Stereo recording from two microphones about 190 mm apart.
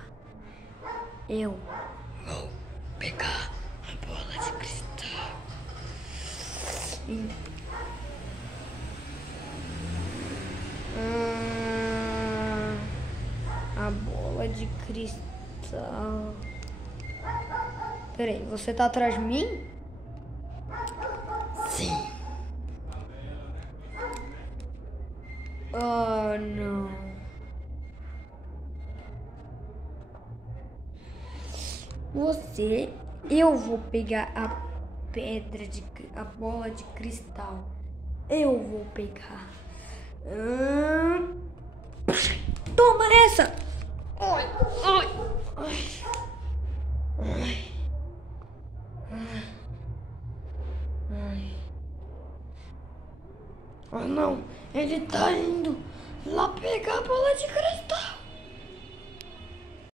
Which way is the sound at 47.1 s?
Centre (ahead or behind).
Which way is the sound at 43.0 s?
30° right (ahead or behind).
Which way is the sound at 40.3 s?
Centre (ahead or behind).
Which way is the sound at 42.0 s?
15° right (ahead or behind).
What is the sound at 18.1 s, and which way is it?
A woman's voice, centre (ahead or behind).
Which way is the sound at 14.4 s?
5° left (ahead or behind).